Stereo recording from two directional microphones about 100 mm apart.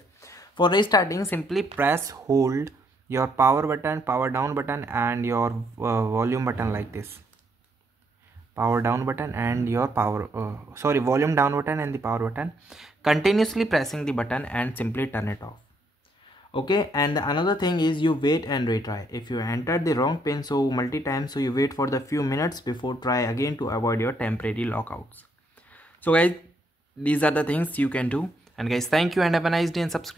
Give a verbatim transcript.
For restarting, simply press hold your power button, power down button and your uh, volume button like this. Power down button and your power uh, sorry volume down button and the power button, continuously pressing the button and simply turn it off. Okay, and another thing is you wait and retry. If you entered the wrong pin so multi times, so you wait for the few minutes before try again to avoid your temporary lockouts. So guys, these are the things you can do. And guys, thank you and have a nice day and subscribe.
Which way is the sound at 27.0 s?
15° left (ahead or behind).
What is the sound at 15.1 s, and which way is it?
Speech, 30° left (ahead or behind).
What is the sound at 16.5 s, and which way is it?
Speech, 50° left (ahead or behind).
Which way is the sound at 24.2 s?
15° left (ahead or behind).